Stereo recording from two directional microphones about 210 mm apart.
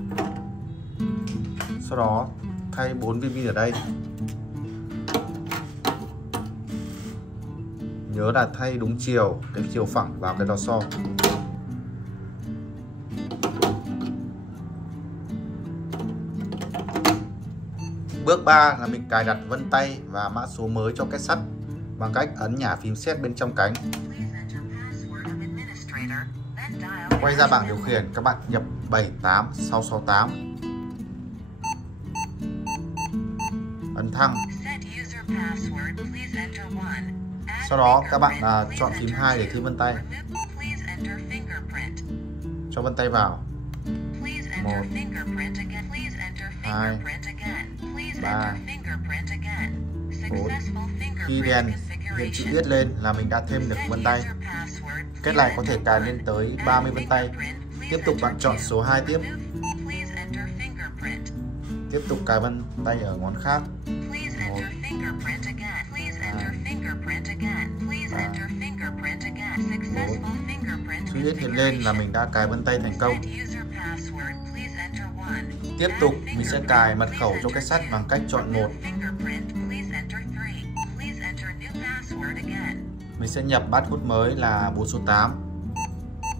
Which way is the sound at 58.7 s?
20° right (ahead or behind).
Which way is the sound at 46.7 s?
20° right (ahead or behind).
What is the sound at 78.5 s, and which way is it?
Music, centre (ahead or behind).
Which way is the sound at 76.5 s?
20° right (ahead or behind).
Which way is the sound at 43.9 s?
Centre (ahead or behind).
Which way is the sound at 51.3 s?
20° right (ahead or behind).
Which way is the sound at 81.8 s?
Centre (ahead or behind).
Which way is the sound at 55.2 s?
20° right (ahead or behind).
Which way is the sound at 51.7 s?
Centre (ahead or behind).